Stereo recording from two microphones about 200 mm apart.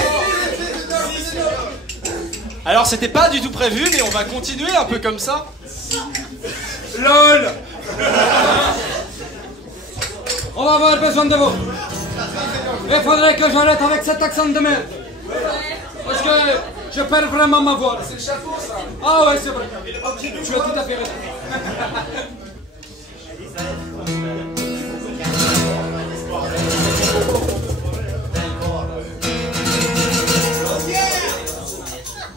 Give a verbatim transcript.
Alors c'était pas du tout prévu, mais on va continuer un peu comme ça. LOL. On va avoir besoin de vous. Il faudrait que j'arrête avec cet accent de merde. Parce que je perds vraiment ma voix. C'est le chapeau ça. Ah ouais, c'est vrai. Je suis tout à fait raison.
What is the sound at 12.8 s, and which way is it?
A man's voice, 30° left (ahead or behind).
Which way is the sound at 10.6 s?
30° left (ahead or behind).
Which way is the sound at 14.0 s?
45° left (ahead or behind).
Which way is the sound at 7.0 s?
15° left (ahead or behind).